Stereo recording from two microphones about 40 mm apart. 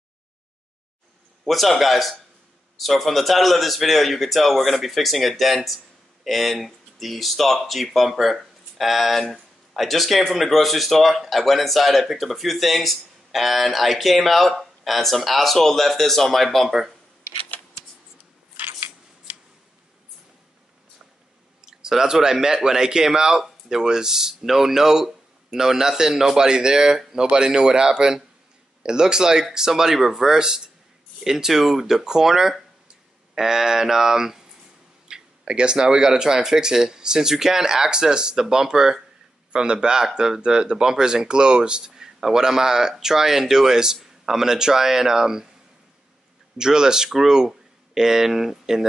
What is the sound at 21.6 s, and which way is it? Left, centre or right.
Speech, centre.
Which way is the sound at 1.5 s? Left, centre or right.
Centre.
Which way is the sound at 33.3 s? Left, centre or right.
Centre.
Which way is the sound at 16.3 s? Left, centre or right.
Centre.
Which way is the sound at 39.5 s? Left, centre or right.
Right.